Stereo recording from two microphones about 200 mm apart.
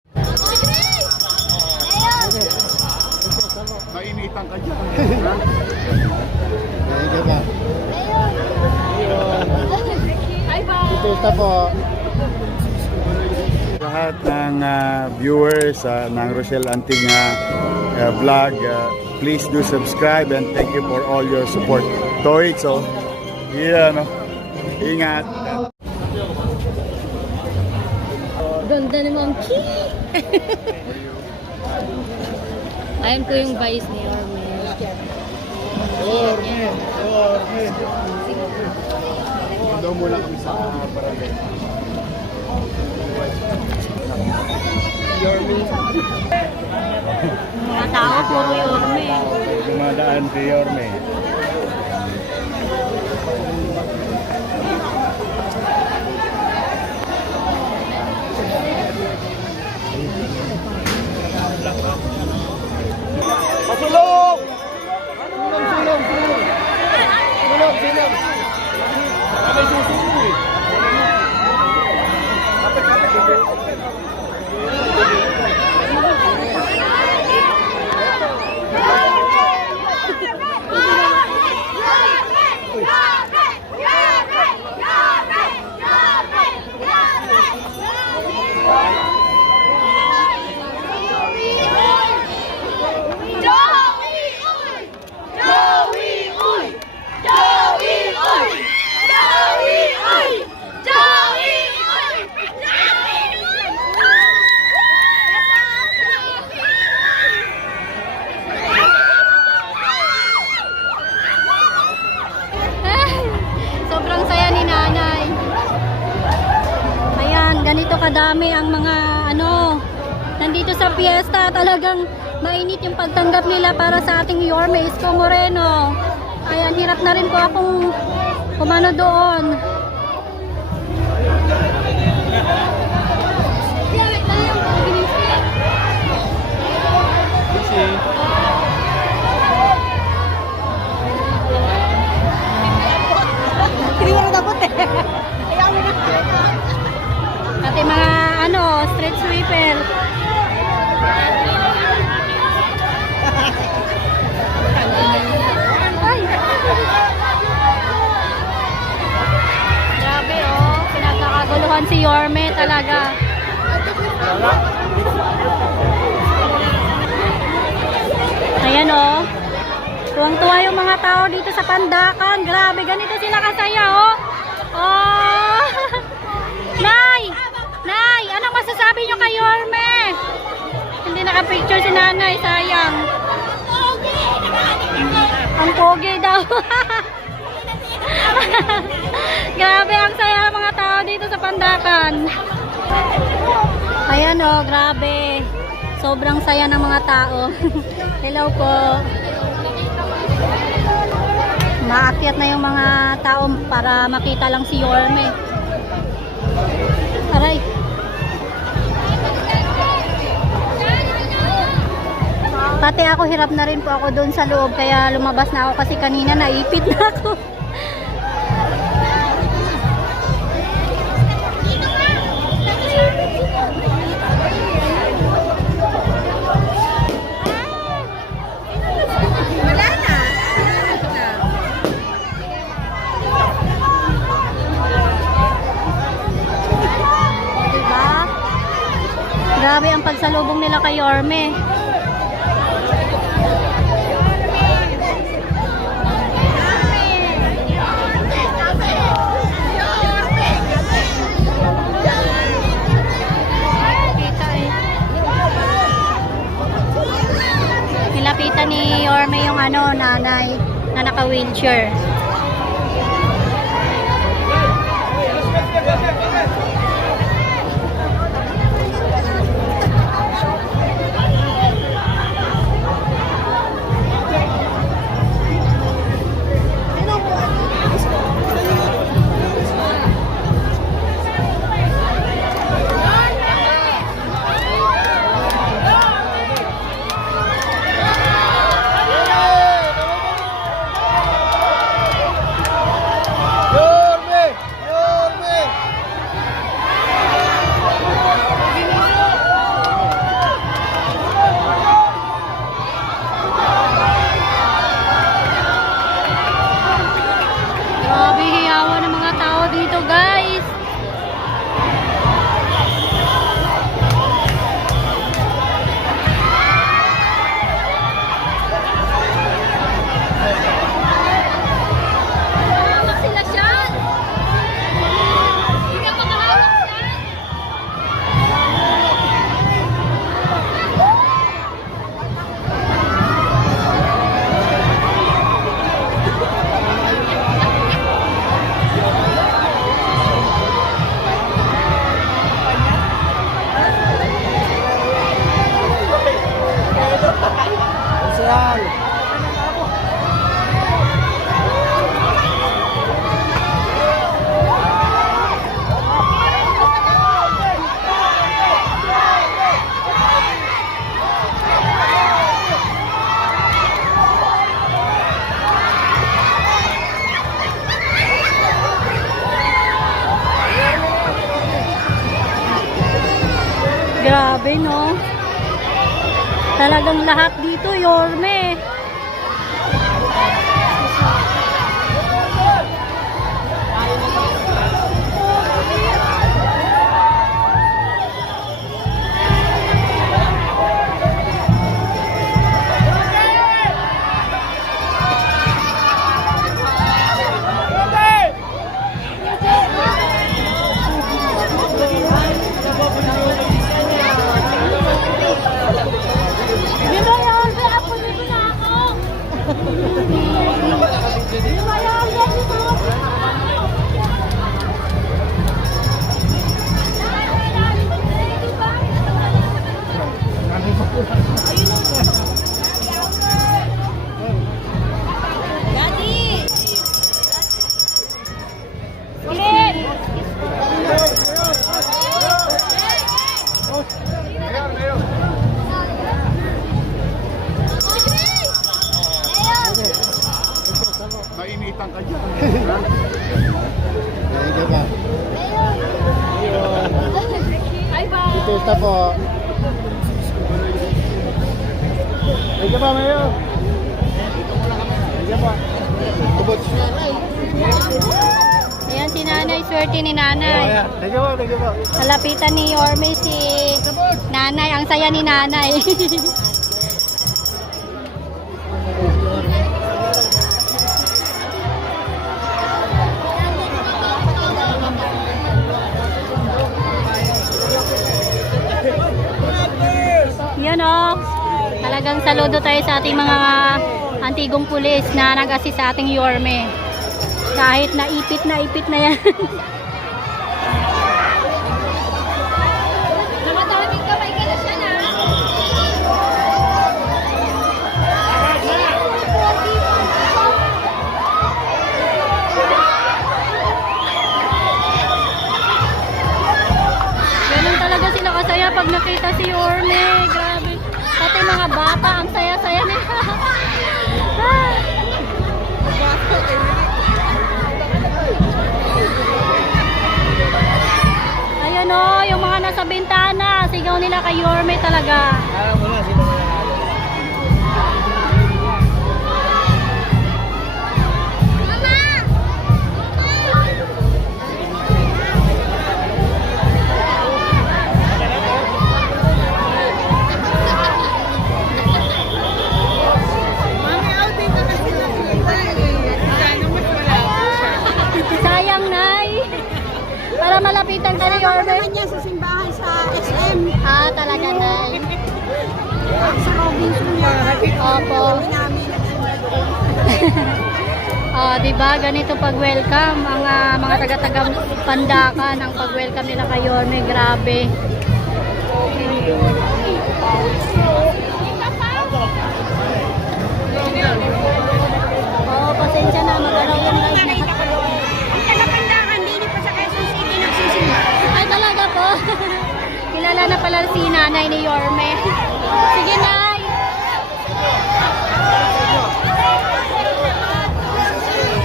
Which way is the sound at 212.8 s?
10° left (ahead or behind).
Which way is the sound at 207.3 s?
20° left (ahead or behind).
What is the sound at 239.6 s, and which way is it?
A woman's voice, 15° left (ahead or behind).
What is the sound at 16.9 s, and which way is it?
Bell, centre (ahead or behind).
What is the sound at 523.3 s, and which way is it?
Speech, 5° left (ahead or behind).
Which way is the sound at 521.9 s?
10° left (ahead or behind).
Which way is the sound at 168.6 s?
10° left (ahead or behind).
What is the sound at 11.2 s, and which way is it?
Speech, 25° right (ahead or behind).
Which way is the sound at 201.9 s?
15° left (ahead or behind).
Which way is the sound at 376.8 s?
10° left (ahead or behind).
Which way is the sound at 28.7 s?
55° right (ahead or behind).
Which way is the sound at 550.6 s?
15° right (ahead or behind).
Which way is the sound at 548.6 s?
10° right (ahead or behind).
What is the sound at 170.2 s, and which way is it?
A woman's voice, 10° left (ahead or behind).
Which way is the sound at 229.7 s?
60° right (ahead or behind).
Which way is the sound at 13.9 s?
10° left (ahead or behind).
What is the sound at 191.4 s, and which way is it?
Speech, 5° left (ahead or behind).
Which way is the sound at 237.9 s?
15° left (ahead or behind).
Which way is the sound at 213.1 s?
10° left (ahead or behind).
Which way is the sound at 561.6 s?
Centre (ahead or behind).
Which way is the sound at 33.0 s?
30° right (ahead or behind).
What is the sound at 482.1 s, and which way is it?
A woman's voice, 5° left (ahead or behind).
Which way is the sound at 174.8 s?
5° left (ahead or behind).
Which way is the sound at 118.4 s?
20° left (ahead or behind).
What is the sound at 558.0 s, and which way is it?
Speech, 15° right (ahead or behind).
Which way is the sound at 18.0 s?
10° left (ahead or behind).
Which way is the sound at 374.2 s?
10° left (ahead or behind).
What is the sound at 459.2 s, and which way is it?
Speech, 5° right (ahead or behind).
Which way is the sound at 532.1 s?
45° right (ahead or behind).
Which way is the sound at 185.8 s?
10° left (ahead or behind).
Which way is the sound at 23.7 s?
15° left (ahead or behind).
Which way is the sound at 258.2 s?
5° left (ahead or behind).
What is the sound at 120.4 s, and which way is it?
Speech, 20° left (ahead or behind).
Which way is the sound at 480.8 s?
10° left (ahead or behind).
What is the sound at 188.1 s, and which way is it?
Speech, 5° left (ahead or behind).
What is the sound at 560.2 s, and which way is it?
Speech, 15° right (ahead or behind).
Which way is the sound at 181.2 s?
5° left (ahead or behind).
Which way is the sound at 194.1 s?
15° left (ahead or behind).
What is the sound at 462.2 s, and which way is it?
Speech, 10° left (ahead or behind).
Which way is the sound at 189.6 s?
5° left (ahead or behind).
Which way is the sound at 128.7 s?
20° left (ahead or behind).